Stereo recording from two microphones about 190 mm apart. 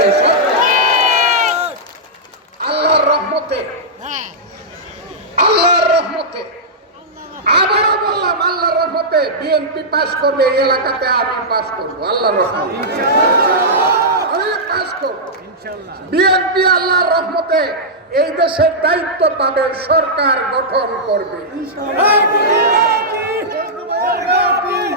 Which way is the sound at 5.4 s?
60° right (ahead or behind).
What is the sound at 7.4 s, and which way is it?
Fowl, 60° right (ahead or behind).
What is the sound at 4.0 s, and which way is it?
Children playing, 40° right (ahead or behind).